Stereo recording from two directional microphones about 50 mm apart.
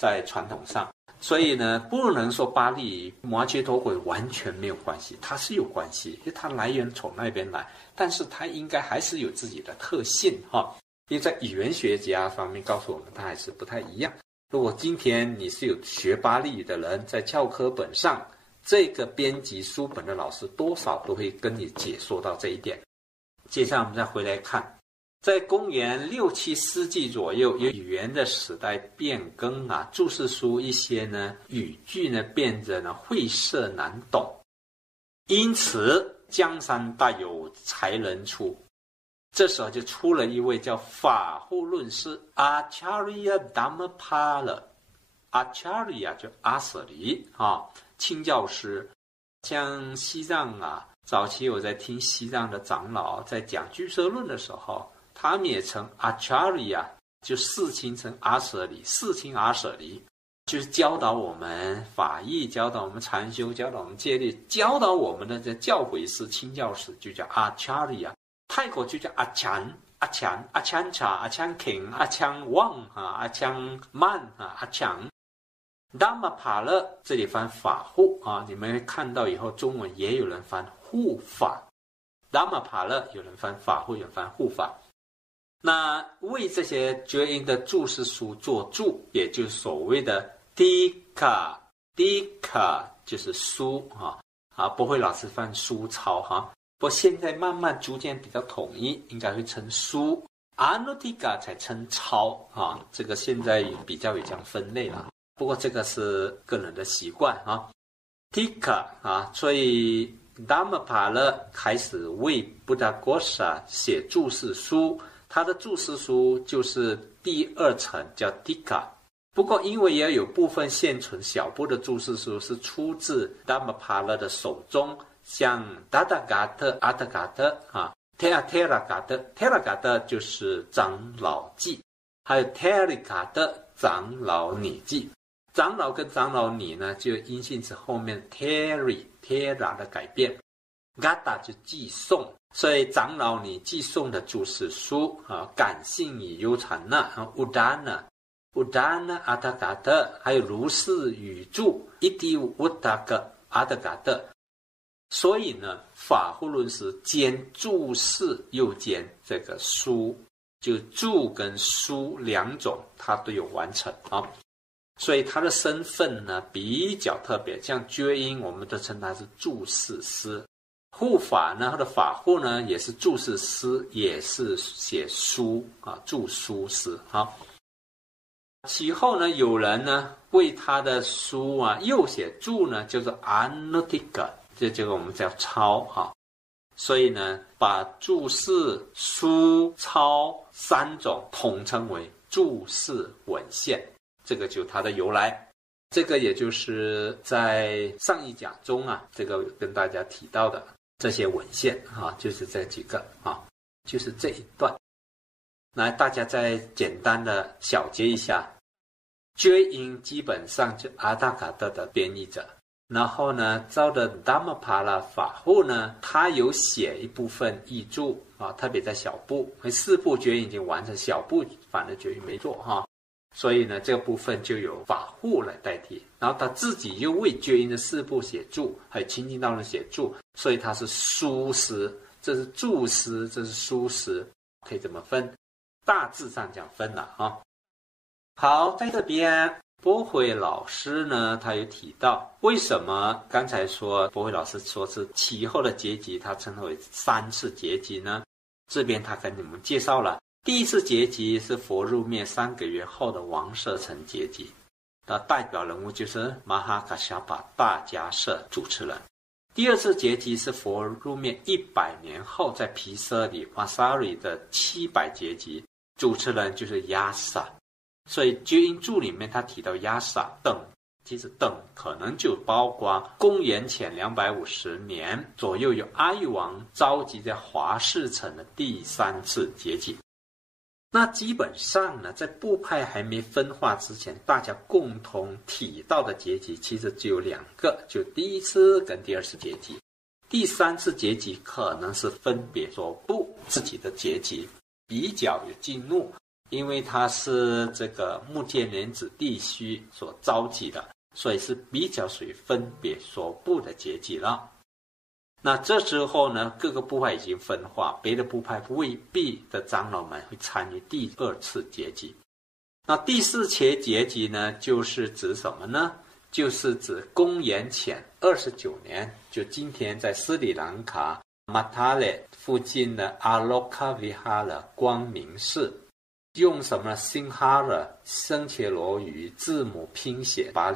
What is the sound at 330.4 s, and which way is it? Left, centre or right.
A man's voice, centre.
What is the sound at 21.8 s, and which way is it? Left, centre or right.
Speech, centre.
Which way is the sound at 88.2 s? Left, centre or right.
Centre.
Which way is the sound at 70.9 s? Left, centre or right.
Centre.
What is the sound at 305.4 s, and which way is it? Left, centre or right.
Speech, centre.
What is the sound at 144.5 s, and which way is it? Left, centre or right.
Speech, right.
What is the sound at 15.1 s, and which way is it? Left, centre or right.
Speech, centre.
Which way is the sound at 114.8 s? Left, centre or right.
Centre.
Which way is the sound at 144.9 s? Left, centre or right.
Centre.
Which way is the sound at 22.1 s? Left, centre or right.
Centre.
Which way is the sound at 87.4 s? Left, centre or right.
Right.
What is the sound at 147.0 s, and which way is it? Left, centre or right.
Speech, centre.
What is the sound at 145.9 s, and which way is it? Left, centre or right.
Speech, centre.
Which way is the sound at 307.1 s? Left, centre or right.
Centre.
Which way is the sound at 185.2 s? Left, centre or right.
Centre.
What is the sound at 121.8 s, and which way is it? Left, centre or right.
Speech, right.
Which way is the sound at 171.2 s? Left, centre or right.
Centre.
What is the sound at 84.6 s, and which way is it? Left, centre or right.
Speech, centre.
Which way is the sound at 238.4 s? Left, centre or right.
Centre.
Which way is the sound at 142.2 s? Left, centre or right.
Centre.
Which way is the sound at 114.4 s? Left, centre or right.
Right.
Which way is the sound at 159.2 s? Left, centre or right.
Centre.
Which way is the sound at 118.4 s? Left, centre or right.
Centre.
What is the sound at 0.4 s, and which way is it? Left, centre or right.
Speech, centre.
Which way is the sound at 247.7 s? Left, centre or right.
Centre.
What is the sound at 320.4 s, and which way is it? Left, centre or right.
A man's voice, centre.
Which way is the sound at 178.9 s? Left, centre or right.
Centre.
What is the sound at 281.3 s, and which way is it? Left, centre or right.
Speech, centre.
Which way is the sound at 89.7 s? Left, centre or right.
Centre.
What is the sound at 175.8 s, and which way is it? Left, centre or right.
Speech, centre.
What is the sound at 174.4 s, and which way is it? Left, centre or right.
Speech, right.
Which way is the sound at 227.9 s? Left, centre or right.
Centre.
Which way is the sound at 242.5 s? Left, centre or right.
Right.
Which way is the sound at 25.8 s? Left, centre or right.
Centre.